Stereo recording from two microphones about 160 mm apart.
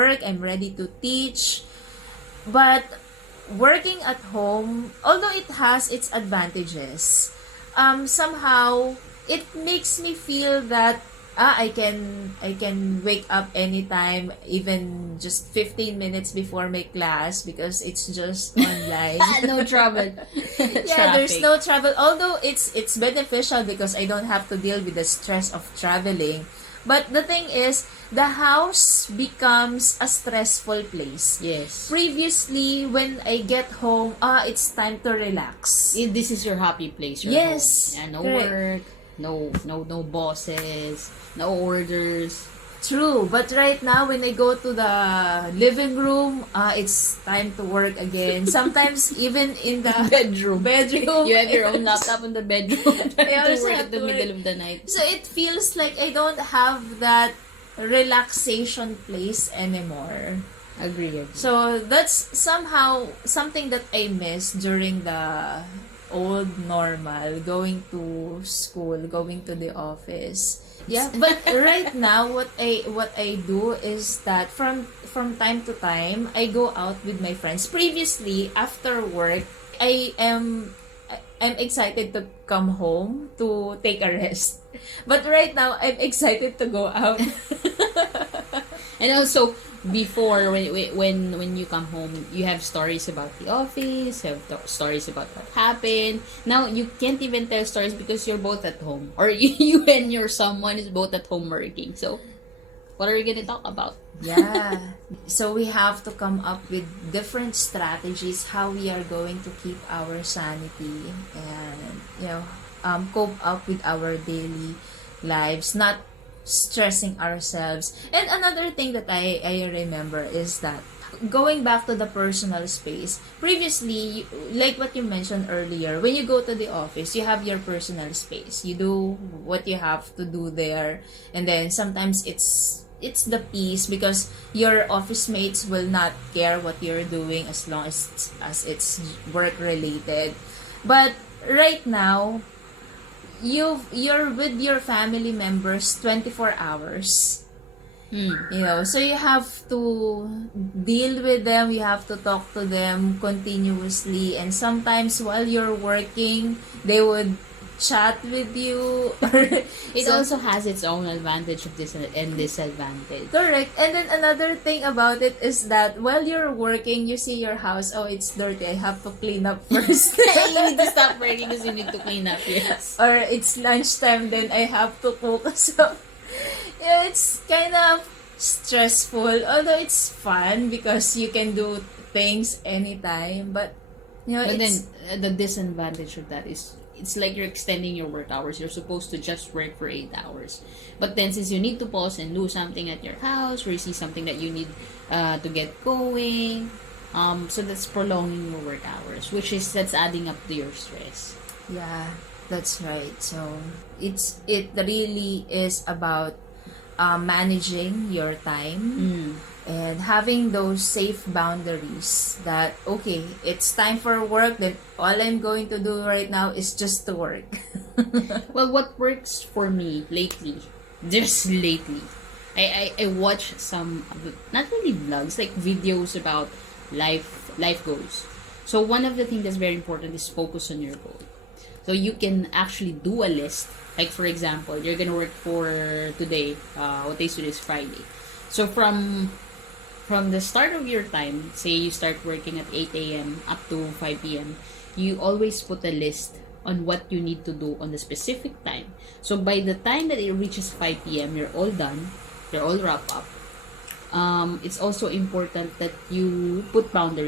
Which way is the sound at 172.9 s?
20° left (ahead or behind).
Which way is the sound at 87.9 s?
25° left (ahead or behind).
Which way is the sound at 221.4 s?
45° left (ahead or behind).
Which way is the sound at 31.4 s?
30° left (ahead or behind).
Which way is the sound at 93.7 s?
40° left (ahead or behind).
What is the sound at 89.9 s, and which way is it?
A woman's voice, 40° left (ahead or behind).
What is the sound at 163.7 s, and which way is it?
A woman's voice, 20° left (ahead or behind).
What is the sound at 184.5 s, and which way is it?
A woman's voice, 40° left (ahead or behind).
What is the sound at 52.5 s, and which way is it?
A woman's voice, 30° left (ahead or behind).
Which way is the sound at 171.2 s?
40° left (ahead or behind).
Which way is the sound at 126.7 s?
40° left (ahead or behind).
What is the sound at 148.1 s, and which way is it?
A woman's voice, 30° left (ahead or behind).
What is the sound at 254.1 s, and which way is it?
Speech, 35° left (ahead or behind).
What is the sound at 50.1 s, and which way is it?
A woman's voice, 35° left (ahead or behind).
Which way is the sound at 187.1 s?
45° left (ahead or behind).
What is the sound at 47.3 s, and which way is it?
A woman's voice, 20° left (ahead or behind).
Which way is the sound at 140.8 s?
25° left (ahead or behind).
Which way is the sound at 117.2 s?
20° left (ahead or behind).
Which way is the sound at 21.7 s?
25° left (ahead or behind).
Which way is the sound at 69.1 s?
25° left (ahead or behind).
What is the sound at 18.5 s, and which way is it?
Speech, 40° left (ahead or behind).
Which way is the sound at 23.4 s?
20° left (ahead or behind).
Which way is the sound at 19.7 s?
20° left (ahead or behind).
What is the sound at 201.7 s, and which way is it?
A woman's voice, 20° left (ahead or behind).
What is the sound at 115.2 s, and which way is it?
A woman's voice, 25° left (ahead or behind).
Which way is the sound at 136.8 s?
40° left (ahead or behind).